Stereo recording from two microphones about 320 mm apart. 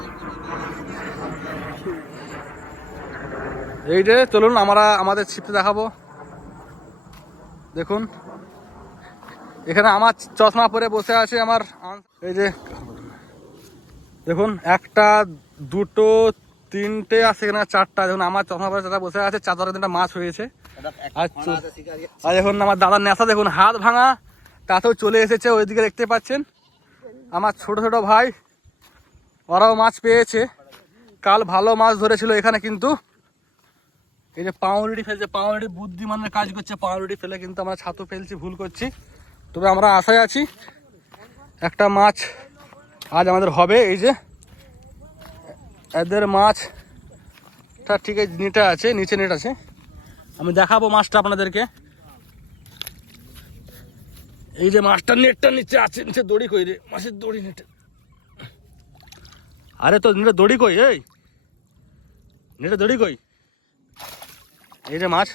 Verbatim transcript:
এই যে চলুন আমরা আমাদের ছিপটা দেখাবো। দেখুন এখানে আমার চশমা পরে বসে আছে আমার। এই যে দেখুন একটা দুটো তিনটে আর সেখানে চারটা, দেখুন আমার চশমা পরে দাদা বসে আছে, চাদরের তিনটা মাছ হয়েছে। আর এখন আমার দাদার নেশা দেখুন, হাত ভাঙা তাতেও চলে এসেছে ওইদিকে দেখতে পাচ্ছেন। আমার ছোট ছোট ভাই ওরাও মাছ পেয়েছে, কাল ভালো মাছ ধরেছিল এখানে, কিন্তু এই যে পাউরুটি ফেলছে, পাউরুটি বুদ্ধিমানের কাজ করছে, পাউরুটি ফেলে কিন্তু আমরা ছাতু ফেলছি, ভুল করছি। তবে আমরা আশায় আছি একটা মাছ আজ আমাদের হবে। এই যে এদের মাছটা ঠিক আছে, নেটে আছে, নিচে নেট আছে, আমি দেখাবো মাছটা আপনাদেরকে। এই যে মাছটা নেটটা নিচে আছে, নিচে দড়ি কই রে, মাছের দড়ি নেটে, আরে তো নেটে দড়ি কই, এই নেটে দড়ি কই, এই যে মাছ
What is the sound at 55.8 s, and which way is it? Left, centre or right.
Speech, left.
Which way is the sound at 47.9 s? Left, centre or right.
Centre.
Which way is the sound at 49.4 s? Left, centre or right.
Centre.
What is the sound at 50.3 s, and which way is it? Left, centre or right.
Speech, left.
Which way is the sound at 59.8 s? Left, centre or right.
Left.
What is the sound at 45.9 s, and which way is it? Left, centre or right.
Speech, centre.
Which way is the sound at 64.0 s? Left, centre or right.
Centre.